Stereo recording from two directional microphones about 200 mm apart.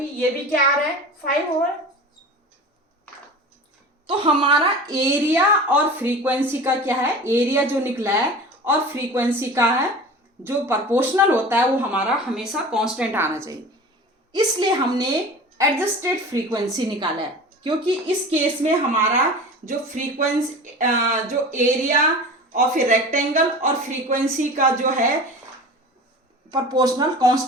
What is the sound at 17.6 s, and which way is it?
Speech, 25° right (ahead or behind).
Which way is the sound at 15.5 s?
15° right (ahead or behind).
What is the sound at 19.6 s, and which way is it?
Speech, 40° right (ahead or behind).